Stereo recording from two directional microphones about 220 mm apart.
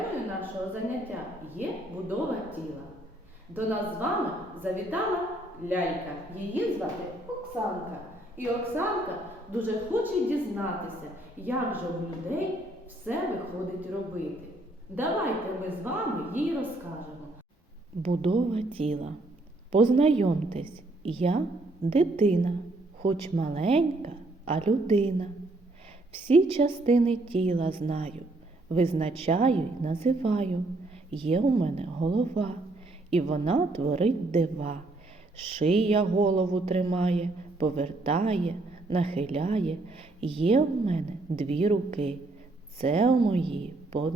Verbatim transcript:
Темою нашого заняття є будова тіла. До нас з вами завітала лялька. Її звати Оксанка. І Оксанка дуже хоче дізнатися, як же у людей все виходить робити. Давайте ми з вами їй розкажемо. Будова тіла. Познайомтесь, я дитина, хоч маленька, а людина. Всі частини тіла знаю, визначаю й називаю. Є у мене голова, і вона творить дива. Шия голову тримає, повертає, нахиляє. Є у мене дві руки, це у мої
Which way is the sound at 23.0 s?
30° right (ahead or behind).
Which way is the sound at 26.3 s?
30° right (ahead or behind).